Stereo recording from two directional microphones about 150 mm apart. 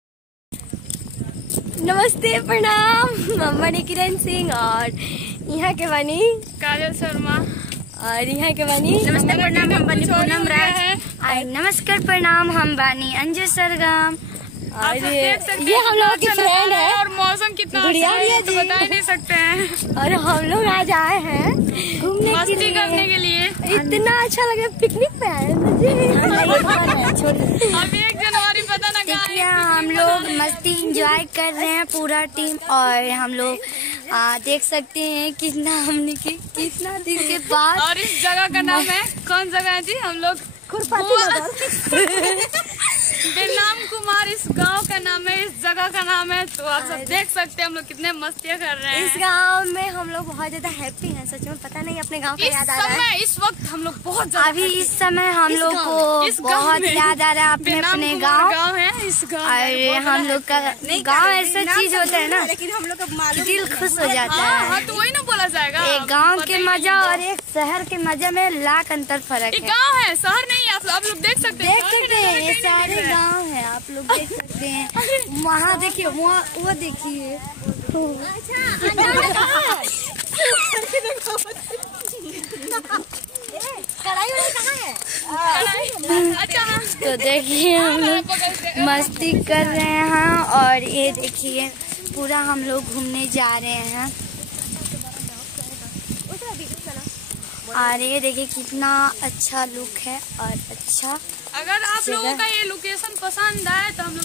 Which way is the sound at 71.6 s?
35° left (ahead or behind).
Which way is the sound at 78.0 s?
90° left.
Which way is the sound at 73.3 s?
55° left (ahead or behind).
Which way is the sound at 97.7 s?
20° left (ahead or behind).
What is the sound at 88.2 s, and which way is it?
Speech, 60° right (ahead or behind).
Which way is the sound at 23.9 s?
15° right (ahead or behind).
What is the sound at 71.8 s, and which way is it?
Speech, 50° left (ahead or behind).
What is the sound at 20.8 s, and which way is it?
Speech, 5° right (ahead or behind).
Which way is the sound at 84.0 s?
25° right (ahead or behind).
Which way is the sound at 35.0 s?
25° left (ahead or behind).